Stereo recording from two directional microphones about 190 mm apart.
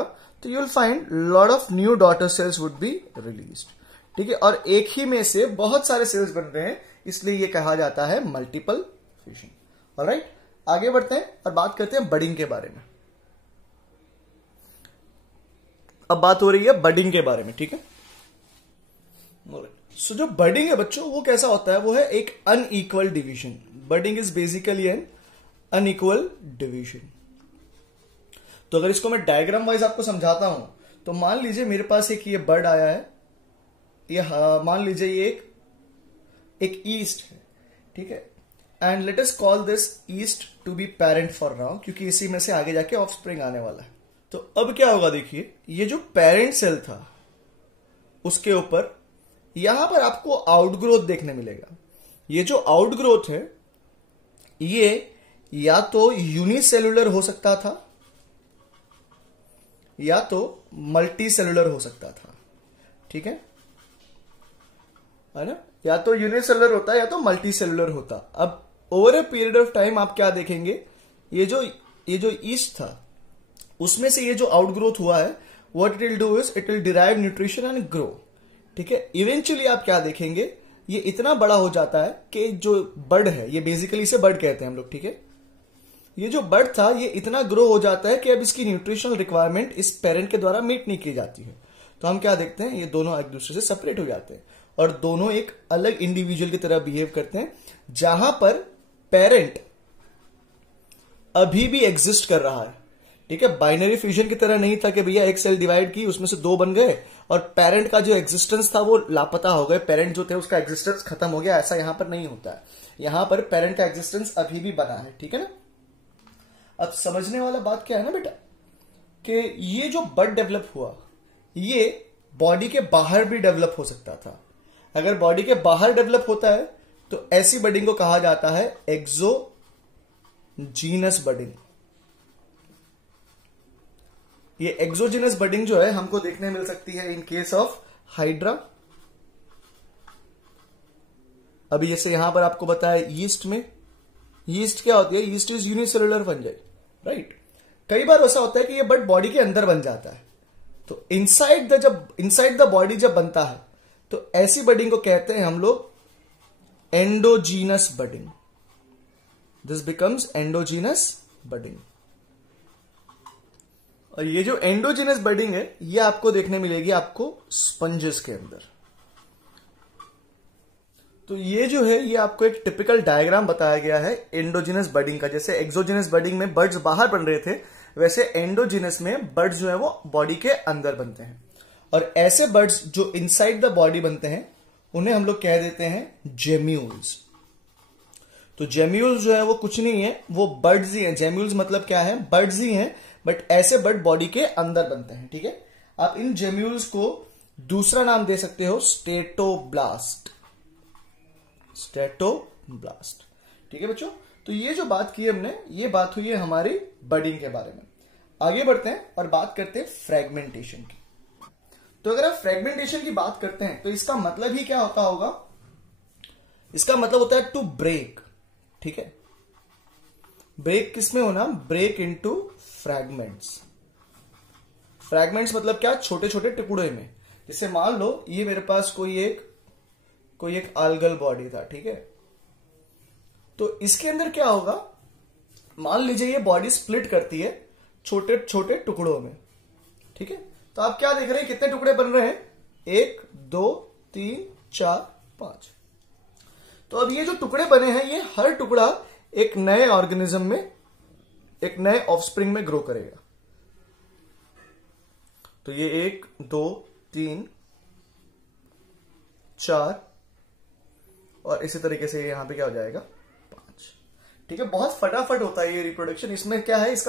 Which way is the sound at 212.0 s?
20° left (ahead or behind).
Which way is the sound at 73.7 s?
50° left (ahead or behind).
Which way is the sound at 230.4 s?
40° left (ahead or behind).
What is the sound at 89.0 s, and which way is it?
Speech, 35° left (ahead or behind).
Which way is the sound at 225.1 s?
30° left (ahead or behind).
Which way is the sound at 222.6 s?
35° left (ahead or behind).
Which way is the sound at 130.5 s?
40° left (ahead or behind).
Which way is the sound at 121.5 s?
40° left (ahead or behind).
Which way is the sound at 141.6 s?
30° left (ahead or behind).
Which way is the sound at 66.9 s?
25° left (ahead or behind).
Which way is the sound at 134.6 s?
40° left (ahead or behind).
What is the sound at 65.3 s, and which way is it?
Speech, 30° left (ahead or behind).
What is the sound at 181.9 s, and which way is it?
Speech, 40° left (ahead or behind).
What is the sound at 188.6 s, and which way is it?
Speech, 35° left (ahead or behind).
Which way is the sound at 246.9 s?
20° left (ahead or behind).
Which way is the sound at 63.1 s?
45° left (ahead or behind).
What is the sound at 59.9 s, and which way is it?
Speech, 45° left (ahead or behind).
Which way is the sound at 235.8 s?
30° left (ahead or behind).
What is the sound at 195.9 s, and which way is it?
Speech, 45° left (ahead or behind).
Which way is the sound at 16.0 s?
15° left (ahead or behind).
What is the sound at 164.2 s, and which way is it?
Speech, 25° left (ahead or behind).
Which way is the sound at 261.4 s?
20° left (ahead or behind).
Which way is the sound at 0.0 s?
20° left (ahead or behind).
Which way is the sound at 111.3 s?
20° left (ahead or behind).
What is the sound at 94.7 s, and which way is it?
Speech, 45° left (ahead or behind).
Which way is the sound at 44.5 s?
40° left (ahead or behind).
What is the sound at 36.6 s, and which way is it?
Speech, 40° left (ahead or behind).